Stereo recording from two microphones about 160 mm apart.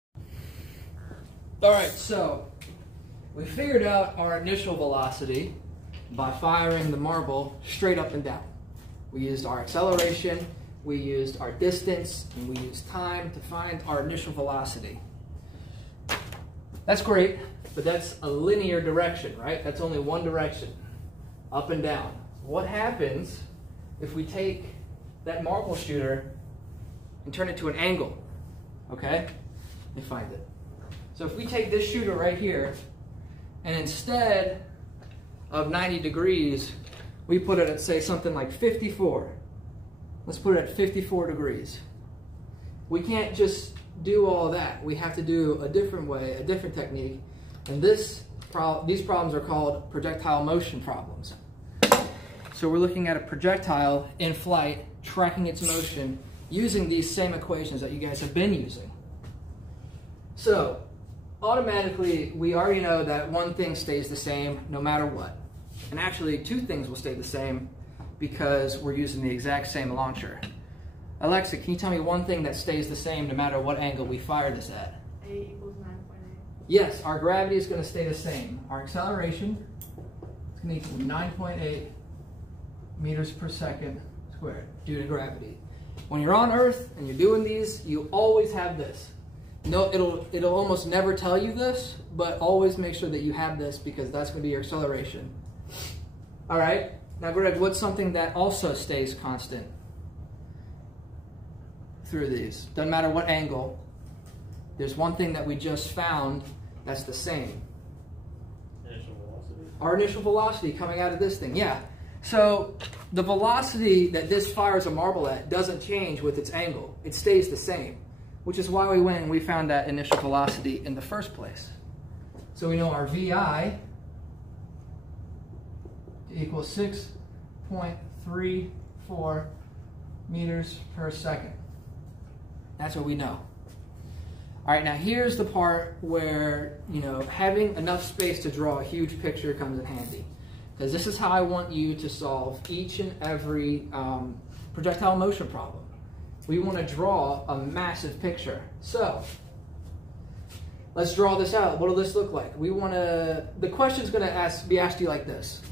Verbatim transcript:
All right, so we figured out our initial velocity by firing the marble straight up and down. We used our acceleration, we used our distance, and we used time to find our initial velocity. That's great, but that's a linear direction, right? That's only one direction, up and down. What happens if we take that marble shooter and turn it to an angle? Okay, let me find it. So if we take this shooter right here, and instead of ninety degrees, we put it at, say, something like fifty-four. Let's put it at fifty-four degrees. We can't just do all that. We have to do a different way, a different technique. And this pro these problems are called projectile motion problems. So we're looking at a projectile in flight, tracking its motion, using these same equations that you guys have been using. So automatically, we already know that one thing stays the same no matter what. And actually, two things will stay the same because we're using the exact same launcher. Alexa, can you tell me one thing that stays the same no matter what angle we fire this at? A equals nine point eight. Yes, our gravity is going to stay the same. Our acceleration is going to equal nine point eight meters per second squared due to gravity. When you're on Earth and you're doing these, you always have this. No, it'll, it'll almost never tell you this, but always make sure that you have this because that's going to be your acceleration. All right, now Greg, what's something that also stays constant through these? Doesn't matter what angle. There's one thing that we just found that's the same. Initial velocity. Our initial velocity coming out of this thing, yeah. So the velocity that this fires a marble at doesn't change with its angle. It stays the same, which is why we went and we found that initial velocity in the first place. So we know our V I equals six point three four meters per second. That's what we know. All right, now here's the part where, you know, having enough space to draw a huge picture comes in handy. Because this is how I want you to solve each and every um, projectile motion problem. We want to draw a massive picture. So let's draw this out. What will this look like? We want to, the question is going to ask, be asked you like this.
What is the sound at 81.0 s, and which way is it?
Speech, 20° left (ahead or behind).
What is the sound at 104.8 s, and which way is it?
A man's voice, 25° left (ahead or behind).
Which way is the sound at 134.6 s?
25° left (ahead or behind).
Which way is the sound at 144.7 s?
35° left (ahead or behind).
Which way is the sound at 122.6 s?
20° left (ahead or behind).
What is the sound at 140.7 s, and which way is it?
A man's voice, 35° left (ahead or behind).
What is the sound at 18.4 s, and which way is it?
Speech, 25° left (ahead or behind).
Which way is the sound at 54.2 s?
40° left (ahead or behind).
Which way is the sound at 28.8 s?
30° left (ahead or behind).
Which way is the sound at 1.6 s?
55° left (ahead or behind).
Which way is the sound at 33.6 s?
35° right (ahead or behind).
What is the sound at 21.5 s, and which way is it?
A man's voice, 20° left (ahead or behind).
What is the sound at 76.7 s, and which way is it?
Speech, 25° left (ahead or behind).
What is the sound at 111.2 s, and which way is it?
A woman's voice, 20° left (ahead or behind).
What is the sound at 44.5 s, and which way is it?
Speech, 30° left (ahead or behind).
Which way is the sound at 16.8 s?
30° left (ahead or behind).